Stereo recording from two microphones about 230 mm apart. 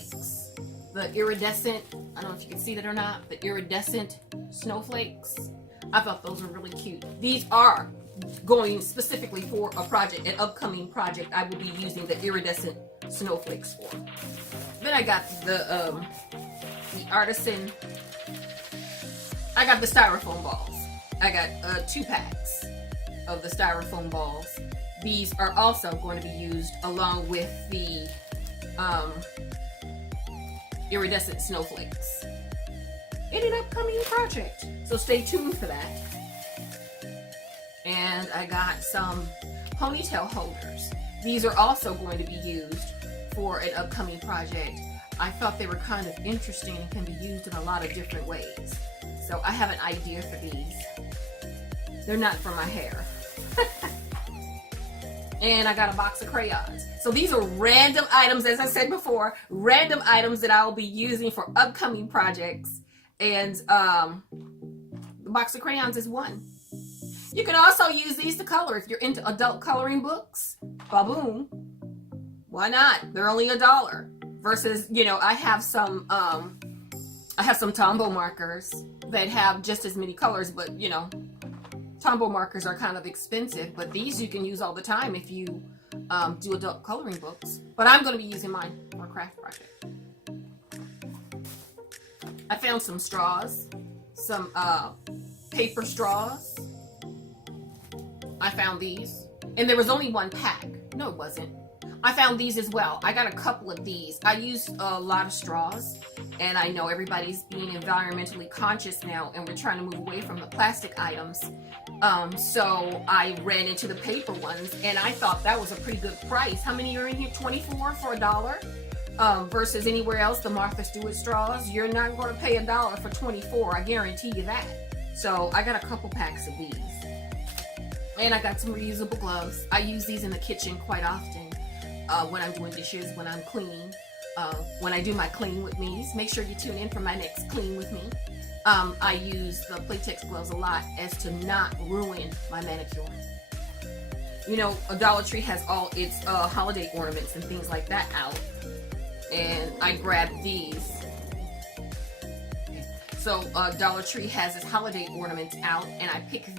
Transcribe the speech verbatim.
the iridescent, I don't know if you can see that or not, the iridescent snowflakes. I thought those were really cute. These are going specifically for a project, an upcoming project I will be using the iridescent snowflakes for. Then I got the um, the artisan, I got the styrofoam balls. I got uh, two packs of the styrofoam balls. These are also going to be used along with the um, iridescent snowflakes in an upcoming project. So stay tuned for that. And I got some ponytail holders. These are also going to be used for an upcoming project. I thought they were kind of interesting and can be used in a lot of different ways. So I have an idea for these. They're not for my hair. And I got a box of crayons. So these are random items, as I said before, random items that I will be using for upcoming projects. And um, the box of crayons is one. You can also use these to color if you're into adult coloring books. Ba-boom. Why not? They're only a dollar. Versus, you know, I have some, um, I have some Tombow markers that have just as many colors, but you know, Tombow markers are kind of expensive, but these you can use all the time if you um, do adult coloring books. But I'm going to be using mine for a craft project. I found some straws, some uh, paper straws. I found these, and there was only one pack. No, it wasn't. I found these as well. I got a couple of these. I used a lot of straws, and I know everybody's being environmentally conscious now, and we're trying to move away from the plastic items. Um, so I ran into the paper ones, and I thought that was a pretty good price. How many are in here? twenty-four for a dollar? Um, versus anywhere else, the Martha Stewart straws. You're not going to pay a dollar for twenty-four. I guarantee you that. So I got a couple packs of these. And I got some reusable gloves. I use these in the kitchen quite often. Uh, when I'm doing dishes, when I'm cleaning, uh, when I do my clean with me's. Make sure you tune in for my next clean with me. Um, I use the Playtex gloves a lot as to not ruin my manicure. You know, a Dollar Tree has all its uh, holiday ornaments and things like that out, and I grabbed these. So uh, Dollar Tree has its holiday ornaments out, and I picked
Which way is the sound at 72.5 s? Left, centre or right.
Centre.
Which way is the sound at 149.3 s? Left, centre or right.
Centre.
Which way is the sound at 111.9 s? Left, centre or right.
Centre.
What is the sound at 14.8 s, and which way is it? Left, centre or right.
Speech, centre.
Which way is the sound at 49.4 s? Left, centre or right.
Centre.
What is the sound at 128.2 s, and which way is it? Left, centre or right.
Speech, centre.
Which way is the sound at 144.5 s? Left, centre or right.
Centre.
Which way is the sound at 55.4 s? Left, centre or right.
Centre.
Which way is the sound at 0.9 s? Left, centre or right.
Centre.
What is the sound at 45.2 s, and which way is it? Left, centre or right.
A woman's voice, centre.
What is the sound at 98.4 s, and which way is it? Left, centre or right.
Speech, centre.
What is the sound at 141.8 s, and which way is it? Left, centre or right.
Speech, centre.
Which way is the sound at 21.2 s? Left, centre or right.
Centre.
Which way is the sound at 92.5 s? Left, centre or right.
Centre.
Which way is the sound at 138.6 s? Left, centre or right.
Centre.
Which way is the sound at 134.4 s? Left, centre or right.
Centre.